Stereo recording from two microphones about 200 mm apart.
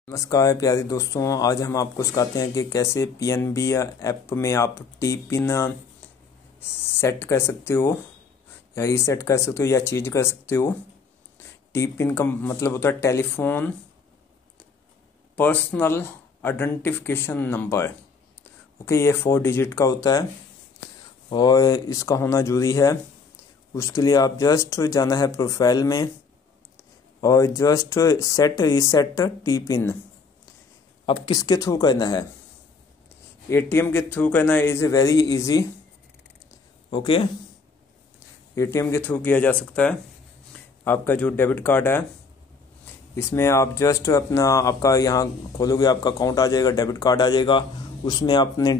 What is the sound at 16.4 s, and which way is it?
Speech, 10° left (ahead or behind).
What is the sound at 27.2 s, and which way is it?
Speech, 15° left (ahead or behind).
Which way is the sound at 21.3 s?
20° left (ahead or behind).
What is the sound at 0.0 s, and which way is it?
Speech, 15° left (ahead or behind).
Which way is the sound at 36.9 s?
25° left (ahead or behind).